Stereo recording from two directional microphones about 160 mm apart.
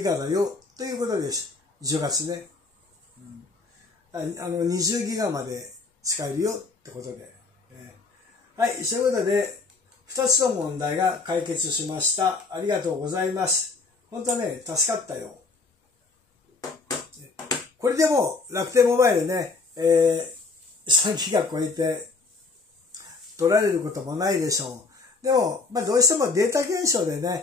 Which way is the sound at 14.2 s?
20° right (ahead or behind).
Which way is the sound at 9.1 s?
20° right (ahead or behind).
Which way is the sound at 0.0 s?
25° right (ahead or behind).